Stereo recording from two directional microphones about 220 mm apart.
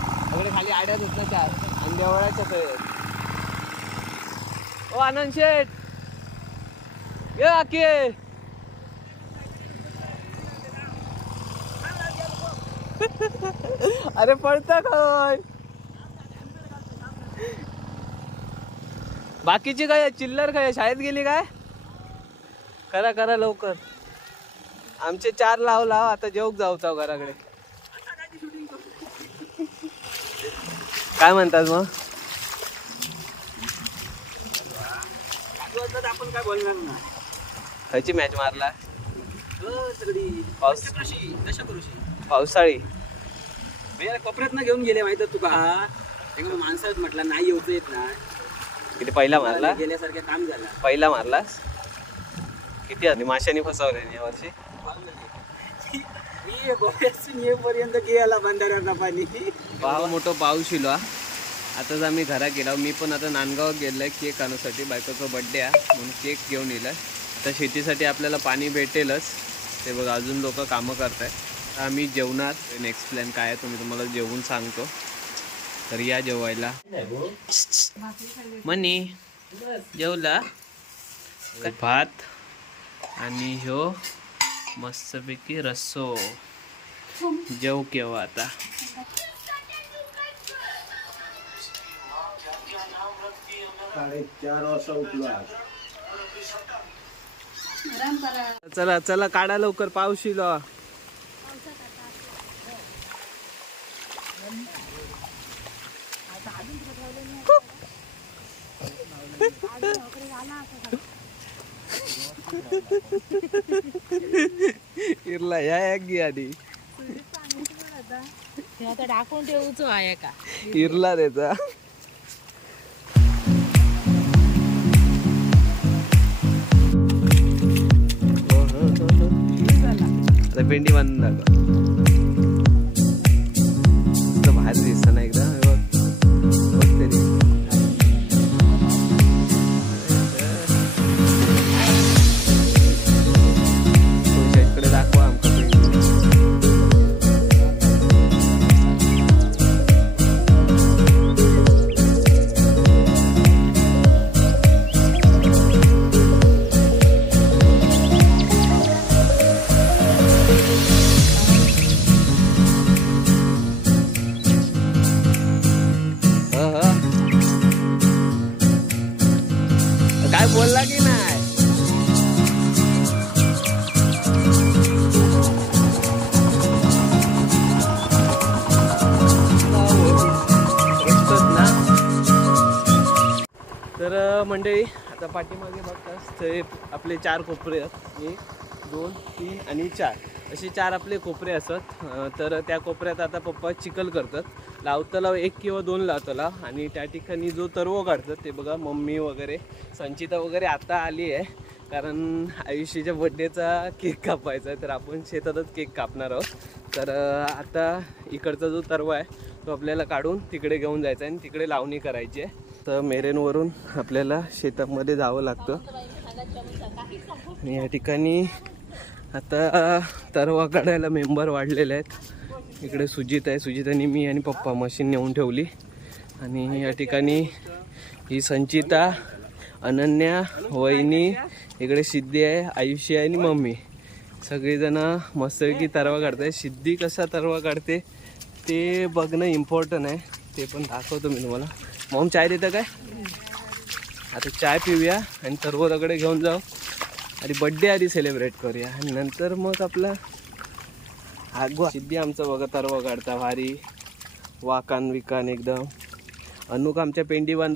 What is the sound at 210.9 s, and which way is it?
Speech, centre (ahead or behind).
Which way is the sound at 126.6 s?
Centre (ahead or behind).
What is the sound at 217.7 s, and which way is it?
Speech, 10° right (ahead or behind).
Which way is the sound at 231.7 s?
5° right (ahead or behind).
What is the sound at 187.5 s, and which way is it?
Speech, 5° right (ahead or behind).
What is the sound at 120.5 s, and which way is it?
Speech, 5° right (ahead or behind).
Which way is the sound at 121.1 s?
10° left (ahead or behind).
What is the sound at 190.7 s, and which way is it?
Speech, centre (ahead or behind).